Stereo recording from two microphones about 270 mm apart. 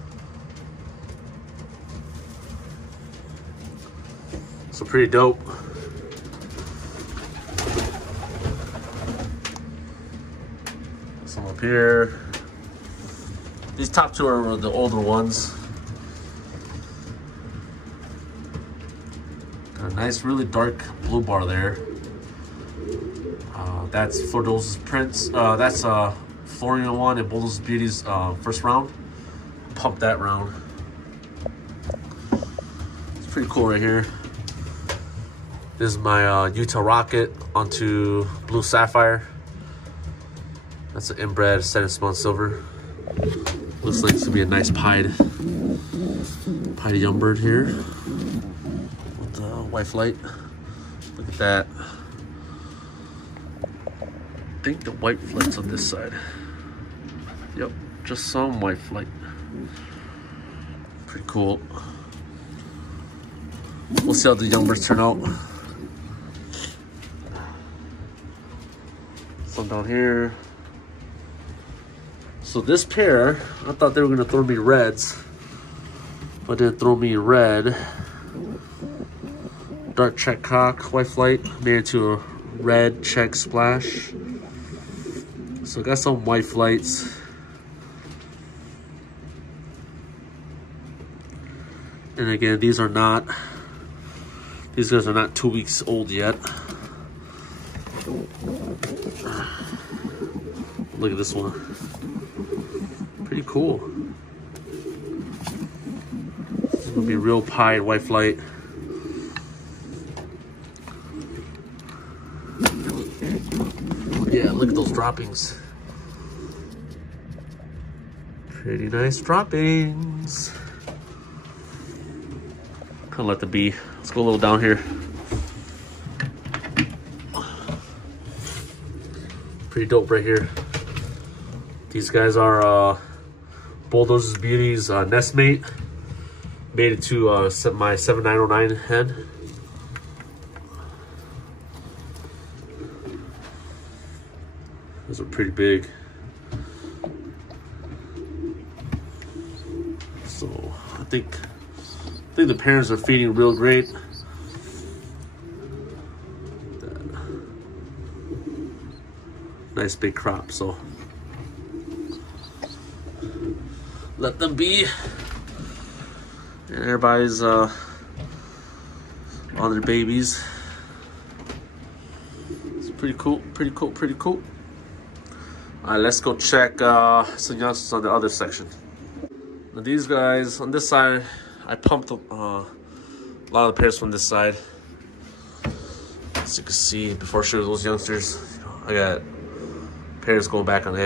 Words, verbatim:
So pretty dope. Some up here. These top two are the older ones. Got a nice, really dark blue bar there. Uh, that's Flordos's Prince. Uh, that's uh, Florian one and Bulldoz's Beauty's uh, first round. Pump that round. It's pretty cool right here. This is my uh, Utah Rocket onto Blue Sapphire. That's an inbred seven spun silver. Looks like it's gonna be a nice pied, pied young bird here with the white flight. Look at that. I think the white flight's on this side. Yep, just some white flight. Pretty cool. We'll see how the young birds turn out. Some down here. So this pair, I thought they were gonna throw me reds, but they throw me red. Dark check cock, white flight, made it to a red check splash. So I got some white flights. And again, these are not, these guys are not two weeks old yet. Look at this one. Pretty cool. This is gonna be real pied white flight. Yeah, look at those droppings. Pretty nice droppings. Kind of let them be. Let's go a little down here. Pretty dope right here. These guys are uh, Bulldoz's Beauty's uh, nestmate. Made it to uh, my seven nine oh nine hen. Those are pretty big. So I think I think the parents are feeding real great. Nice big crop, so let them be. And everybody's uh, on their babies. It's pretty cool, pretty cool, pretty cool. All right, let's go check uh, some youngsters on the other section. Now these guys on this side, I pumped uh, a lot of the pairs from this side. As you can see, before I show those youngsters, I got pairs going back on the head.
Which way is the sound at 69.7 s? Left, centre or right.
Centre.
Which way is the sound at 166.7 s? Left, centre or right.
Centre.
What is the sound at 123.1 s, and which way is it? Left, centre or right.
Speech, centre.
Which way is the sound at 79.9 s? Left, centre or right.
Centre.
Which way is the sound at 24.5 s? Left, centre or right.
Centre.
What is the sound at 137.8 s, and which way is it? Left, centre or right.
Speech, centre.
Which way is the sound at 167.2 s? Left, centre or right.
Centre.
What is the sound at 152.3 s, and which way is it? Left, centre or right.
Speech, centre.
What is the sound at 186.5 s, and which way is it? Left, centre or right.
Speech, centre.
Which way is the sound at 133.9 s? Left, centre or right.
Centre.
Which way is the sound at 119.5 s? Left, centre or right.
Centre.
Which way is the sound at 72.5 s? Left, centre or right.
Centre.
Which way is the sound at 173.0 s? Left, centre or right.
Centre.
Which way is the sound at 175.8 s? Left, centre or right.
Centre.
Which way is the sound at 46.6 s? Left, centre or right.
Centre.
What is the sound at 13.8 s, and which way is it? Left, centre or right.
Speech, centre.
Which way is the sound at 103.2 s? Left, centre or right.
Centre.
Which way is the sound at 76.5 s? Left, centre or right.
Centre.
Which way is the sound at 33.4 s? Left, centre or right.
Centre.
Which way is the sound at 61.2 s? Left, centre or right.
Centre.